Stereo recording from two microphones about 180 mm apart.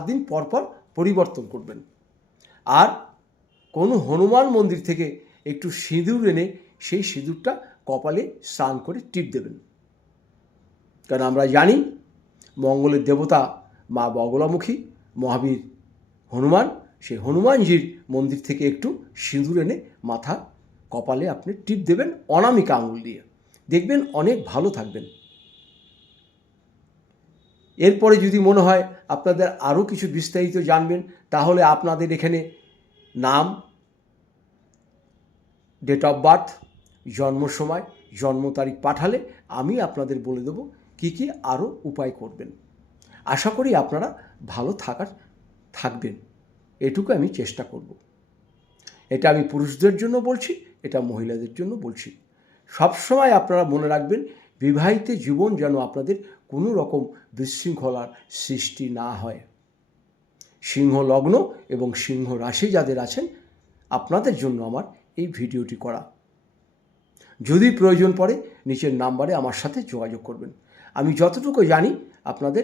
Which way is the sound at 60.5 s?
15° right (ahead or behind).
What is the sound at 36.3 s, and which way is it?
Speech, 15° right (ahead or behind).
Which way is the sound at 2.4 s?
15° right (ahead or behind).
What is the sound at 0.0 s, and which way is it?
A man's voice, 20° right (ahead or behind).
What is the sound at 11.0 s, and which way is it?
A man's voice, 15° right (ahead or behind).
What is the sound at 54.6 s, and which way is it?
Speech, 15° right (ahead or behind).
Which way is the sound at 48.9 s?
15° right (ahead or behind).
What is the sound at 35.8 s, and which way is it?
A man's voice, 15° right (ahead or behind).